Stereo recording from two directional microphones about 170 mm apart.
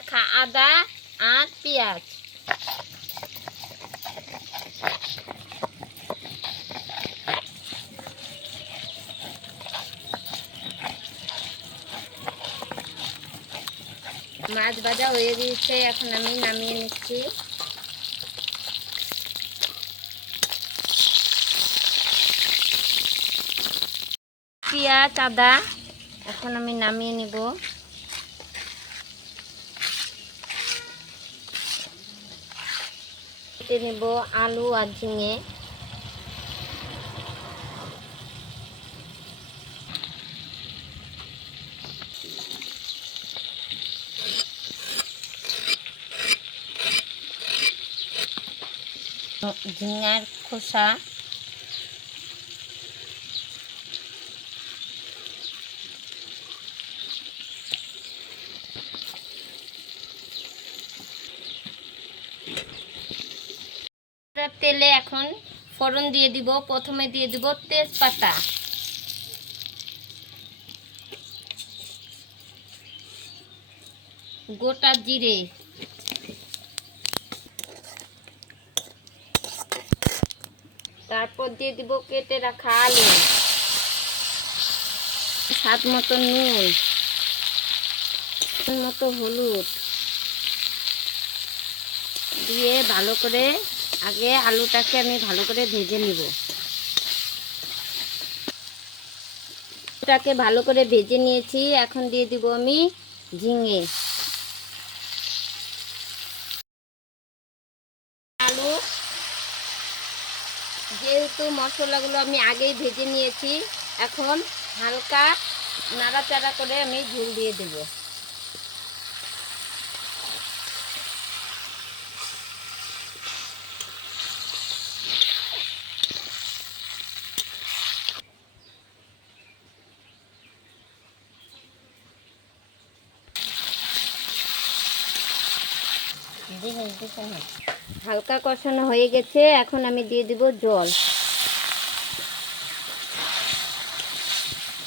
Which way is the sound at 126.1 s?
20° right (ahead or behind).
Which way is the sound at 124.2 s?
20° right (ahead or behind).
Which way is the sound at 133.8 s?
5° right (ahead or behind).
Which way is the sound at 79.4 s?
15° right (ahead or behind).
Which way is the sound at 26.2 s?
15° right (ahead or behind).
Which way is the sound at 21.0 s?
20° right (ahead or behind).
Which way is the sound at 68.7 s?
15° right (ahead or behind).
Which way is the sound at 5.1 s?
10° right (ahead or behind).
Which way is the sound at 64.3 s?
90° right.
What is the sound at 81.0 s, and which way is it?
Speech, 45° left (ahead or behind).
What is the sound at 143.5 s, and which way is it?
Vehicle, 25° right (ahead or behind).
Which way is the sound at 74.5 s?
60° right (ahead or behind).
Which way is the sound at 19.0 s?
15° right (ahead or behind).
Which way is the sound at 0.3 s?
20° right (ahead or behind).